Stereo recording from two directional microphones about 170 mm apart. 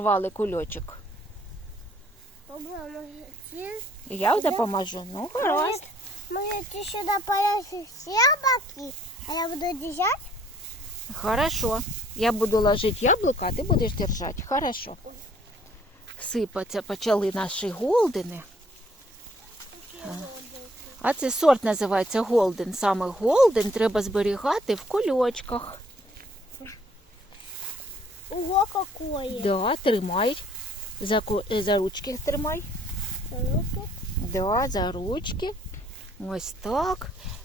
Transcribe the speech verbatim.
Вали кульочок. Я допоможу. Ну, гаразд. Может, ты сюда положишь все яблоки, а я буду держать? Хорошо. Я буду ложить яблуко, а ти будеш держати. Хорошо. Сипаться почали наші голдени. А це сорт називається голден. Саме голден треба зберігати в кульочках. Ого, какое! Да, тримай. За, за ручки тримай. За ручки? Да, за ручки. Ось так.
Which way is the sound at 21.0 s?
5° right (ahead or behind).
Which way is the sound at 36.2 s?
Centre (ahead or behind).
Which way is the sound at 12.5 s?
25° left (ahead or behind).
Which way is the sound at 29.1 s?
30° left (ahead or behind).